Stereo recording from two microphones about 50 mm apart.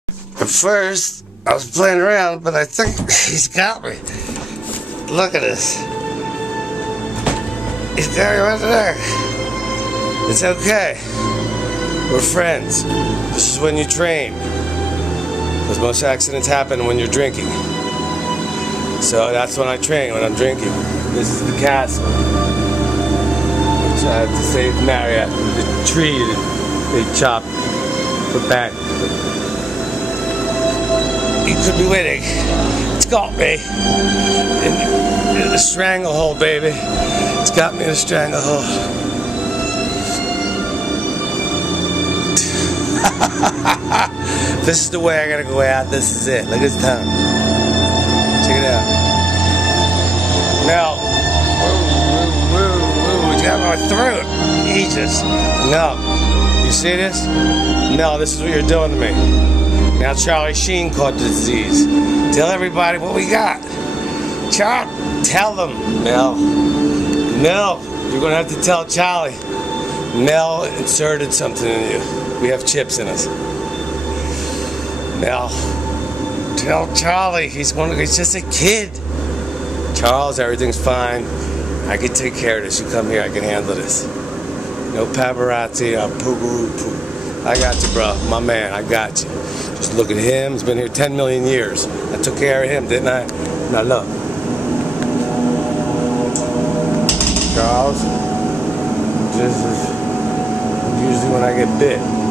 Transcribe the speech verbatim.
At first, I was playing around, but I think he's got me. Look at this. He's got me right there. It's okay. We're friends. This is when you train. Because most accidents happen when you're drinking. So that's when I train, when I'm drinking. This is the castle, which I have to save Marriott from the tree that they chopped for back. You could be winning. It's got me in, in the stranglehold, baby. It's got me in the stranglehold. This is the way I gotta go out. This is it. Look at this time. Check it out. Now, woo, woo, woo, woo. It's got my throat. Jesus. No. You see this? No, this is what you're doing to me. Now Charlie Sheen caught the disease. Tell everybody what we got. Char tell them, Mel. Mel, you're gonna have to tell Charlie. Mel inserted something in you. We have chips in us. Mel, tell Charlie he's going to, he's just a kid. Charles, everything's fine. I can take care of this. You come here, I can handle this. No paparazzi, uh, poo poo poo. I got you, bro. My man, I got you. Just look at him. He's been here ten million years. I took care of him, didn't I? Now look. Charles, this is usually when I get bit.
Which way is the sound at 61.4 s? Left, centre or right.
Centre.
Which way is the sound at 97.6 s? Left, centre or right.
Left.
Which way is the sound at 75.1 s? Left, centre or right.
Centre.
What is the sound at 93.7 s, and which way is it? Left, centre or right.
Speech, left.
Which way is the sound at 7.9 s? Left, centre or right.
Centre.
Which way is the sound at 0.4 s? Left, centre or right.
Centre.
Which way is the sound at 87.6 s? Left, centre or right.
Centre.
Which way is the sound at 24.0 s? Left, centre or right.
Centre.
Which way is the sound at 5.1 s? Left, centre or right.
Centre.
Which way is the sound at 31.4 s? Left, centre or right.
Centre.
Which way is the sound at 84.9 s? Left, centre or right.
Centre.